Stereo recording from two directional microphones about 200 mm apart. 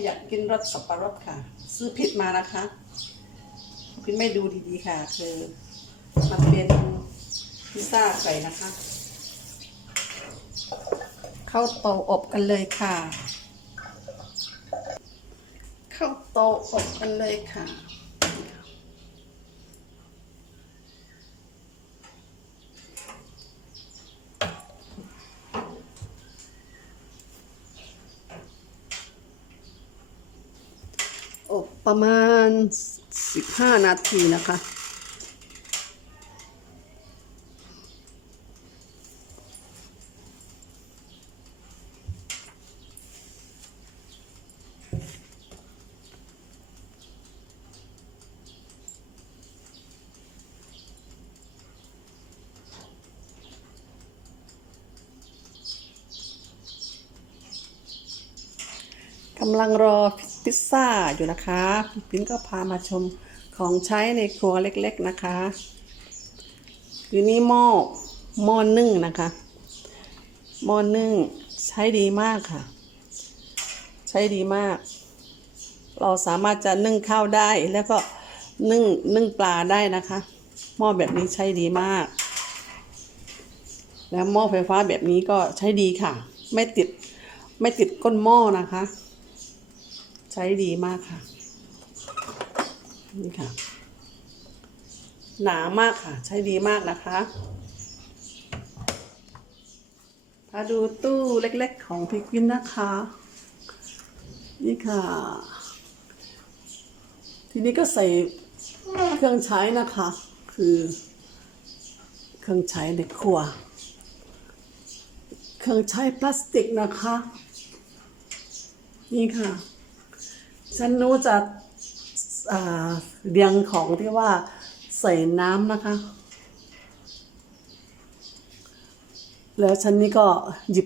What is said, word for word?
อยากกินรสสับปะรดค่ะซื้อผิดมานะคะพี่ไม่ดูดีๆค่ะคือมันเป็นพิซซ่าไก่นะคะเข้าเตาอบกันเลยค่ะเข้าเตาอบกันเลยค่ะอบประมาณสิบห้านาทีนะคะกำลังรอพิซซ่าอยู่นะคะปิ้นก็พามาชมของใช้ในครัวเล็กๆนะคะคือนี่หม้อหม้อนึ่งนะคะหม้อนึ่งใช้ดีมากค่ะใช้ดีมากเราสามารถจะนึ่งข้าวได้แล้วก็นึ่งนึ่งปลาได้นะคะหม้อแบบนี้ใช้ดีมากแล้วหม้อไฟฟ้าแบบนี้ก็ใช้ดีค่ะไม่ติดไม่ติดก้นหม้อนะคะใช้ดีมากค่ะนี่ค่ะหนามากค่ะใช้ดีมากนะคะพาดูตู้เล็กๆของพี่กินนะคะนี่ค่ะทีนี้ก็ใส่เครื่องใช้นะคะคือเครื่องใช้ในครัวเครื่องใช้พลาสติกนะคะนี่ค่ะฉันรู้จะเรียงของที่ว่าใส่น้ำนะคะแล้วฉันนี่ก็หยิบ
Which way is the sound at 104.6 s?
15° right (ahead or behind).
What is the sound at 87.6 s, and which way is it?
Speech, centre (ahead or behind).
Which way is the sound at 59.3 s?
10° right (ahead or behind).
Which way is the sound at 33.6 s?
55° left (ahead or behind).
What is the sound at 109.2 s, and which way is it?
Speech, 25° right (ahead or behind).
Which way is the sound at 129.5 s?
15° right (ahead or behind).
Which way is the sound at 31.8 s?
55° left (ahead or behind).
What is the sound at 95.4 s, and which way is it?
Speech, 15° right (ahead or behind).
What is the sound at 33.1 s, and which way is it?
Snake, 60° left (ahead or behind).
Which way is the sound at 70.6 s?
5° right (ahead or behind).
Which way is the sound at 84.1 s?
Centre (ahead or behind).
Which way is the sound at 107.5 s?
20° right (ahead or behind).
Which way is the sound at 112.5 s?
15° right (ahead or behind).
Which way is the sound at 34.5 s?
50° left (ahead or behind).